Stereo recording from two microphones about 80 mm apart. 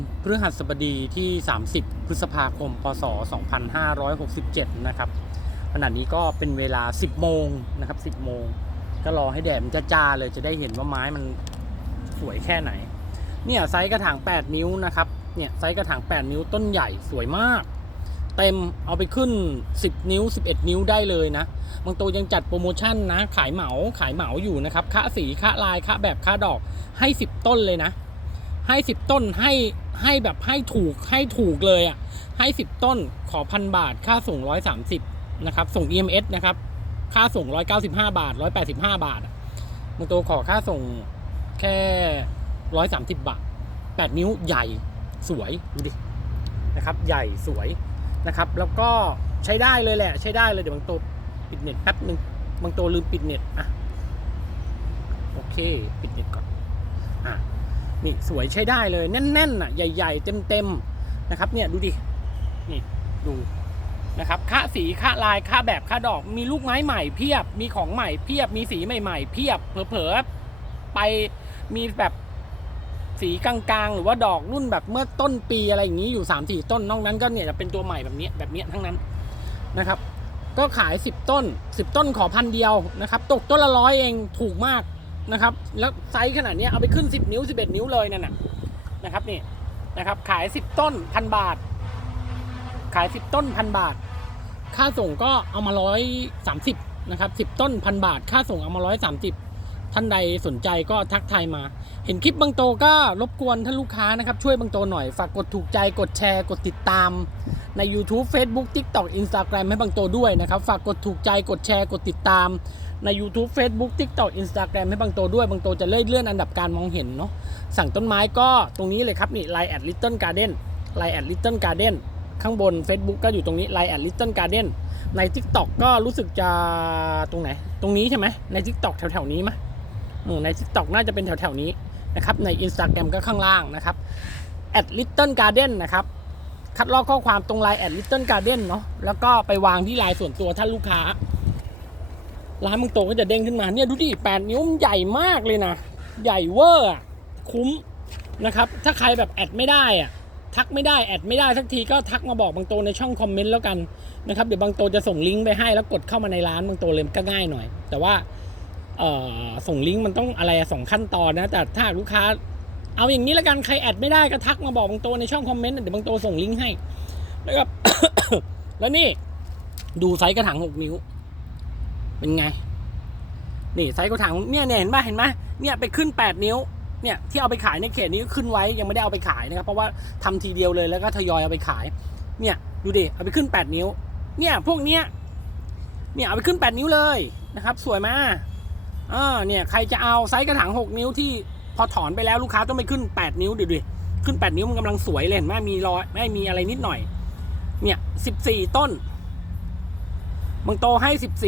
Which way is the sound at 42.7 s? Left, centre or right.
Right.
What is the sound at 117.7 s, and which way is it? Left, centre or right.
Speech, right.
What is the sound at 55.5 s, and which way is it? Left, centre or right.
Speech, right.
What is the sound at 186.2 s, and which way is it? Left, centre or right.
Speech, right.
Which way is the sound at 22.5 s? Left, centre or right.
Right.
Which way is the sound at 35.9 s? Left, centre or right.
Right.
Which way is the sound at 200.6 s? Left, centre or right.
Right.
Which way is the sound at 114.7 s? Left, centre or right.
Right.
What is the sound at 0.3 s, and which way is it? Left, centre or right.
Speech, right.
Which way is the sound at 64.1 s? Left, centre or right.
Centre.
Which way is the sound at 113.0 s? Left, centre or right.
Right.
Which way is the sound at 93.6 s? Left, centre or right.
Right.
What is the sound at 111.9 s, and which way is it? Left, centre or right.
Speech, right.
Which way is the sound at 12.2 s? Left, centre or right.
Right.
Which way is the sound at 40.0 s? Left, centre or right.
Right.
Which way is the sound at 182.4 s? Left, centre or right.
Right.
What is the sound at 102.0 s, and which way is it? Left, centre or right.
Speech, right.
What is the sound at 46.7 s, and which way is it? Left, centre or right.
Speech, right.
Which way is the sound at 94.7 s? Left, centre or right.
Right.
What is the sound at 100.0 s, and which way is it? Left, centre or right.
Speech, right.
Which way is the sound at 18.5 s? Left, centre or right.
Right.